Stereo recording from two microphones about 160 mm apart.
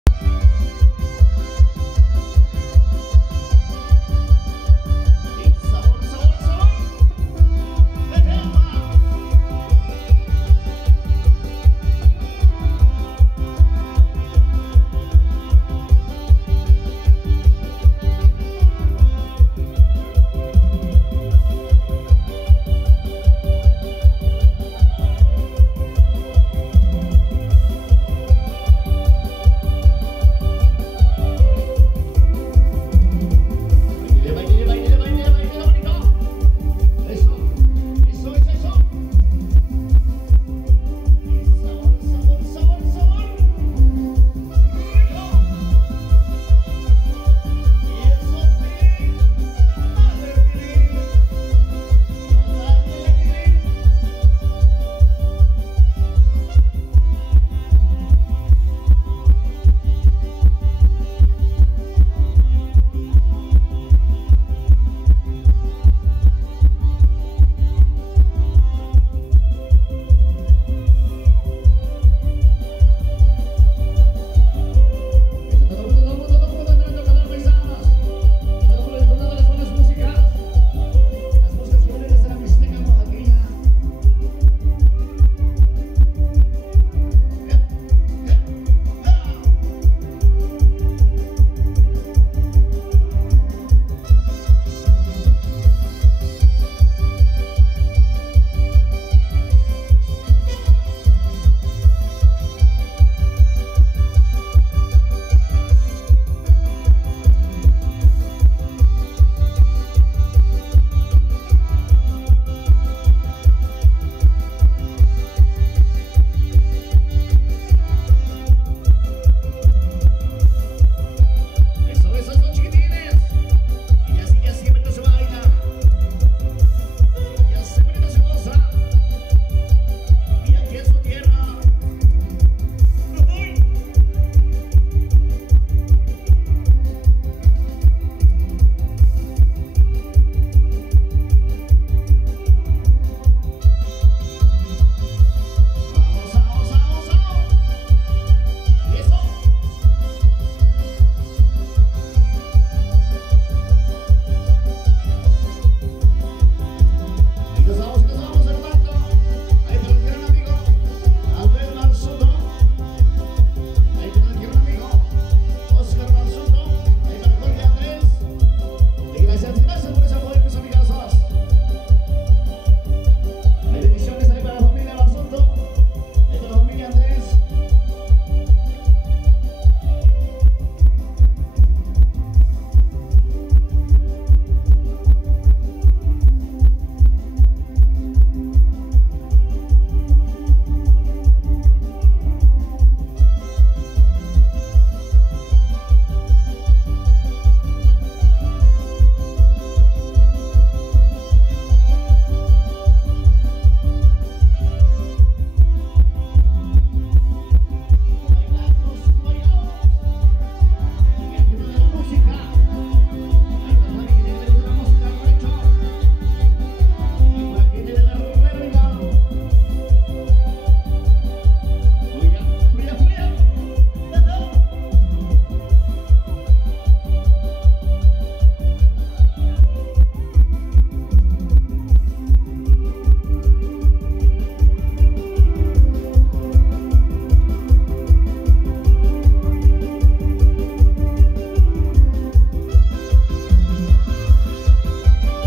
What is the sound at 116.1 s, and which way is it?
Music, 85° right.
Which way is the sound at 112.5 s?
90° right.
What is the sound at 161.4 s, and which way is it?
Music, 25° right (ahead or behind).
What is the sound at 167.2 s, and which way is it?
Music, 25° right (ahead or behind).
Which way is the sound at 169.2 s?
20° right (ahead or behind).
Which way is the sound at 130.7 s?
90° right.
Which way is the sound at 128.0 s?
90° right.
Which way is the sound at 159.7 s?
25° right (ahead or behind).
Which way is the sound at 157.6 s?
20° right (ahead or behind).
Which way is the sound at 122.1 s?
90° right.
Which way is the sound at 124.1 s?
90° right.